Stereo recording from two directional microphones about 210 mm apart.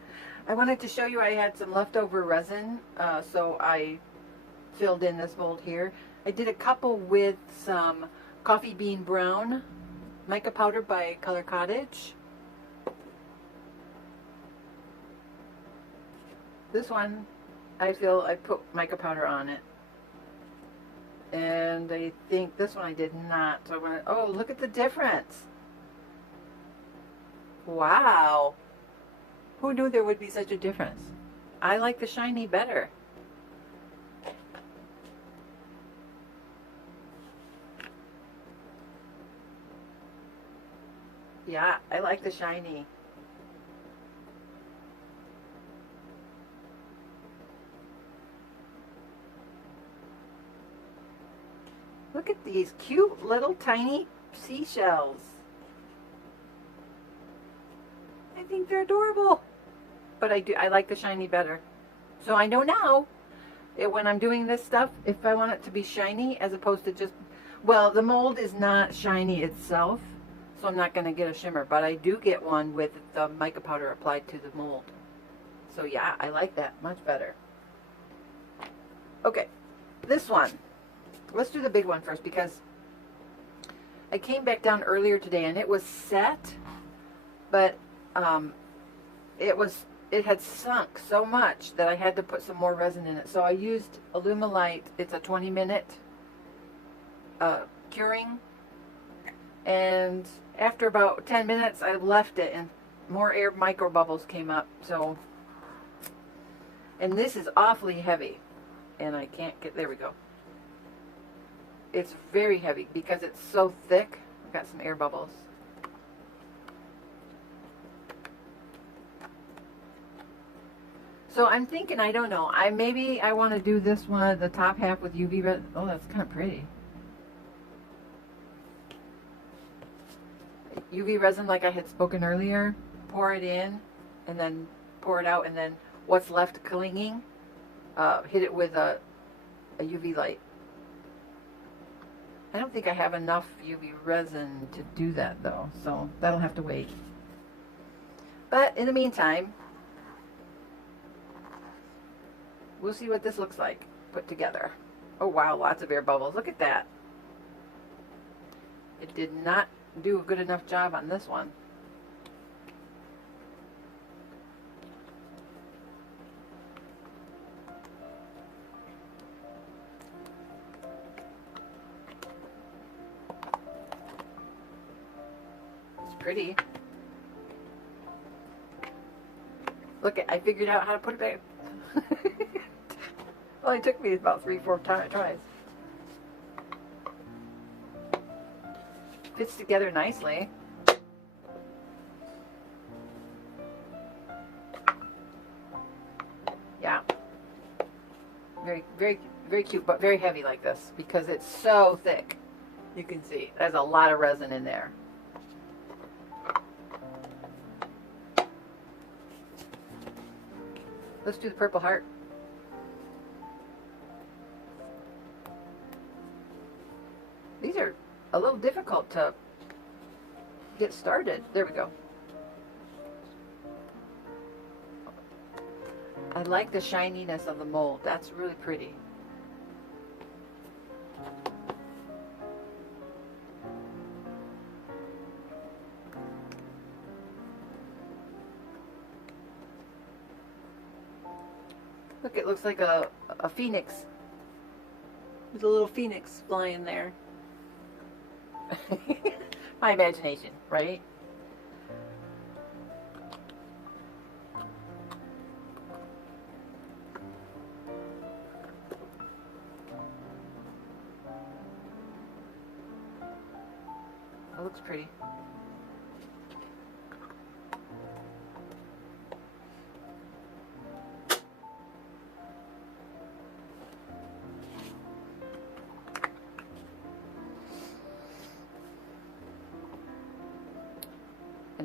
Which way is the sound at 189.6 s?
15° left (ahead or behind).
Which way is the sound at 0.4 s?
15° left (ahead or behind).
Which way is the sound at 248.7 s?
20° left (ahead or behind).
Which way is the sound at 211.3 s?
20° left (ahead or behind).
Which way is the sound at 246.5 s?
Centre (ahead or behind).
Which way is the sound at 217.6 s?
20° left (ahead or behind).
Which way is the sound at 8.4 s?
20° left (ahead or behind).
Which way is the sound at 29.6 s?
5° left (ahead or behind).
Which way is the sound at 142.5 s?
15° left (ahead or behind).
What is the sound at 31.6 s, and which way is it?
A woman's voice, 10° left (ahead or behind).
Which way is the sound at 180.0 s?
15° left (ahead or behind).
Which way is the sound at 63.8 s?
10° left (ahead or behind).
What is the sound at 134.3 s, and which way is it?
A woman's voice, 20° left (ahead or behind).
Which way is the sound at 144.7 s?
15° left (ahead or behind).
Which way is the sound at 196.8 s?
15° left (ahead or behind).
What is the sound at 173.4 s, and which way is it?
Music, centre (ahead or behind).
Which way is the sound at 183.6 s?
15° left (ahead or behind).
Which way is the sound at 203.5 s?
10° left (ahead or behind).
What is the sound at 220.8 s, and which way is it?
Speech, 20° left (ahead or behind).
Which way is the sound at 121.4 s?
15° left (ahead or behind).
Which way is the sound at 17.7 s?
15° left (ahead or behind).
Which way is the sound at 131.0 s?
15° left (ahead or behind).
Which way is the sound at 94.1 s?
20° left (ahead or behind).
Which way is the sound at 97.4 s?
10° left (ahead or behind).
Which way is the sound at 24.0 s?
20° left (ahead or behind).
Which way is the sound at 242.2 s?
15° left (ahead or behind).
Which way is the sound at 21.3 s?
15° left (ahead or behind).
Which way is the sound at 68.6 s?
15° left (ahead or behind).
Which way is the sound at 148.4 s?
15° left (ahead or behind).